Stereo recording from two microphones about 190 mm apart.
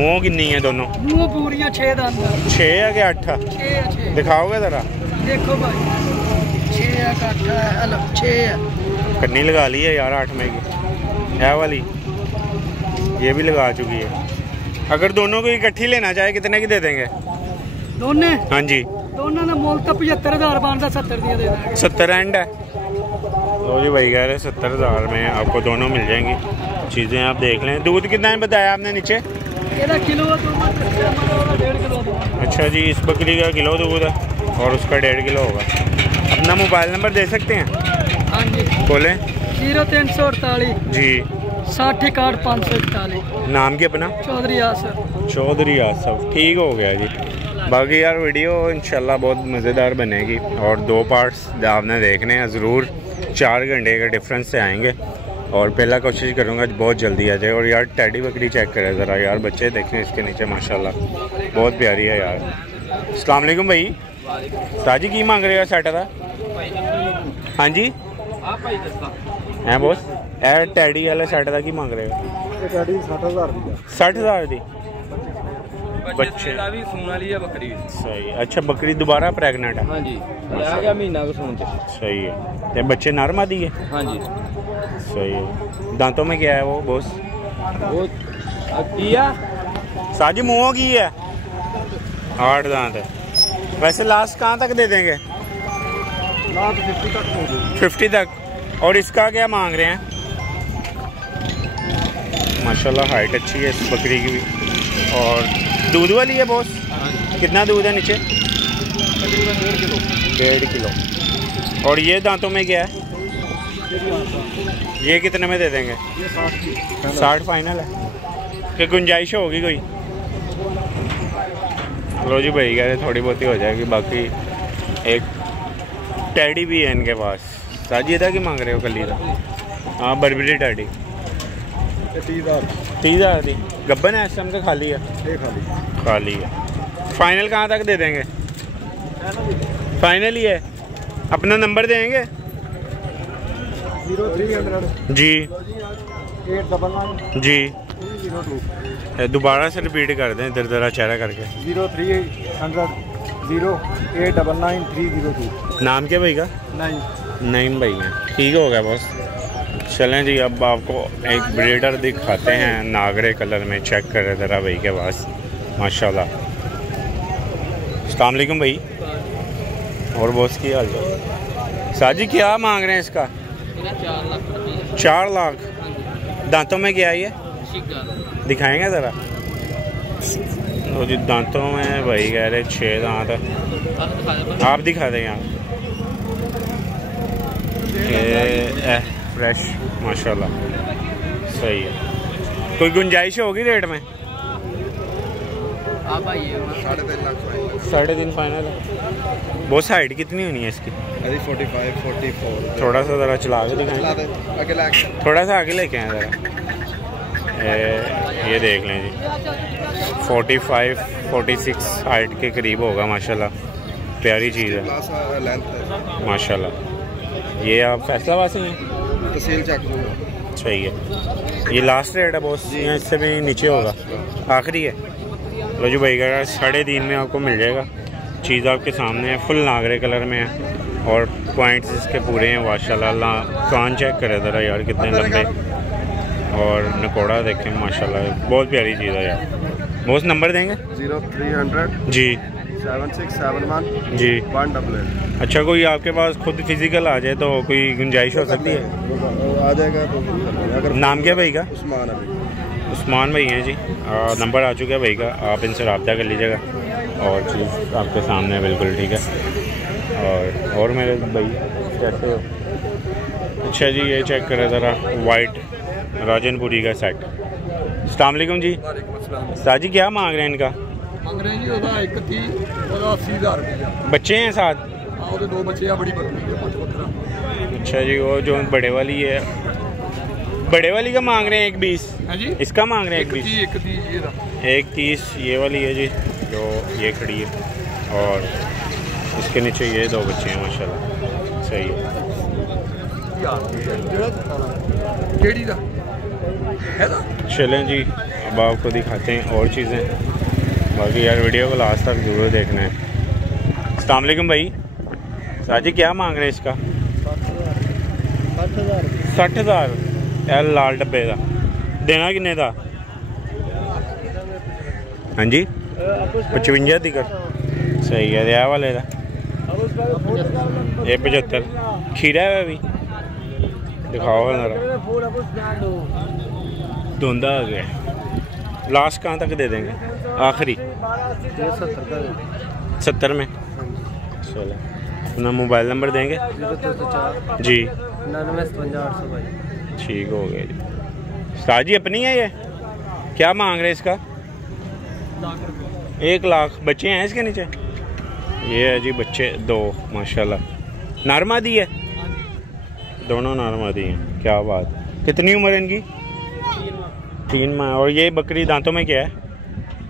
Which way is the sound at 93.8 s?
15° left (ahead or behind).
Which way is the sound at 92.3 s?
Centre (ahead or behind).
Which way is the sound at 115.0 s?
5° right (ahead or behind).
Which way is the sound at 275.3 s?
20° right (ahead or behind).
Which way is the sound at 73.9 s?
10° left (ahead or behind).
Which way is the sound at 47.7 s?
20° left (ahead or behind).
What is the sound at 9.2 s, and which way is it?
Speech, 10° left (ahead or behind).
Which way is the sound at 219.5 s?
60° left (ahead or behind).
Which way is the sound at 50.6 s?
20° left (ahead or behind).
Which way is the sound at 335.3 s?
25° left (ahead or behind).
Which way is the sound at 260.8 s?
10° right (ahead or behind).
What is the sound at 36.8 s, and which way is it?
Speech, 5° left (ahead or behind).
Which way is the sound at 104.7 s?
40° left (ahead or behind).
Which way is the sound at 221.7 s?
5° left (ahead or behind).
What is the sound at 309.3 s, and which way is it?
Speech, 5° right (ahead or behind).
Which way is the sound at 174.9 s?
5° left (ahead or behind).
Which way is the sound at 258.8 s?
5° left (ahead or behind).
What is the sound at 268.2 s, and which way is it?
Speech, 5° left (ahead or behind).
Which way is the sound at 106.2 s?
20° left (ahead or behind).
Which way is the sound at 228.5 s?
Centre (ahead or behind).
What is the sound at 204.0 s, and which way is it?
Speech, 55° left (ahead or behind).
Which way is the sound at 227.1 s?
10° right (ahead or behind).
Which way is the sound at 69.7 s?
15° left (ahead or behind).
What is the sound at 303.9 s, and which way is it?
Speech, 10° left (ahead or behind).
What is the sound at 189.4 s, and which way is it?
Speech, 15° left (ahead or behind).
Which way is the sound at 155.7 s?
10° right (ahead or behind).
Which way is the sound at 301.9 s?
15° left (ahead or behind).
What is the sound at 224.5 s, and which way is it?
Speech, 10° left (ahead or behind).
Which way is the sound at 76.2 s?
10° left (ahead or behind).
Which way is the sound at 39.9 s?
15° left (ahead or behind).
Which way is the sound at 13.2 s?
15° left (ahead or behind).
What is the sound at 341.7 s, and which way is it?
Speech, 5° left (ahead or behind).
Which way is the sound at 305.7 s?
10° left (ahead or behind).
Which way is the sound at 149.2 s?
Centre (ahead or behind).